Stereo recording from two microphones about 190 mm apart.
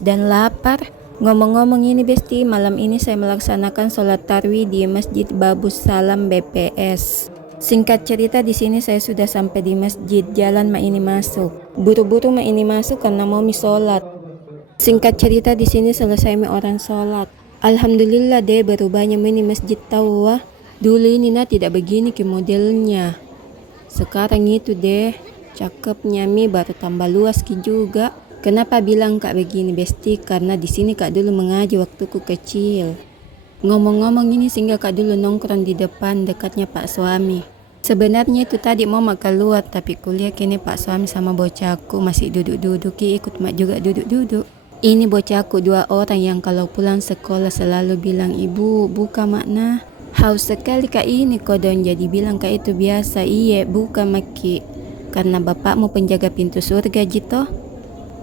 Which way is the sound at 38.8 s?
60° right (ahead or behind).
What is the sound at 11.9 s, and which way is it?
Speech, 50° right (ahead or behind).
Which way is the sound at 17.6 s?
60° right (ahead or behind).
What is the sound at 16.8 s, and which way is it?
A woman's voice, 35° right (ahead or behind).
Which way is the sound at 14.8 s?
55° right (ahead or behind).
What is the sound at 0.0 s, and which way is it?
A woman's voice, 60° right (ahead or behind).